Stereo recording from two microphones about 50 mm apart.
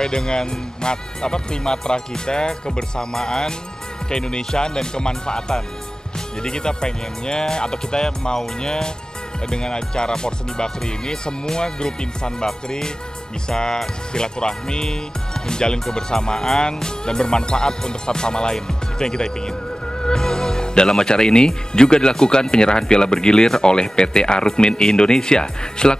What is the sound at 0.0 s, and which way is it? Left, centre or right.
Speech, centre.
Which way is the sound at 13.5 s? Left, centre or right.
Centre.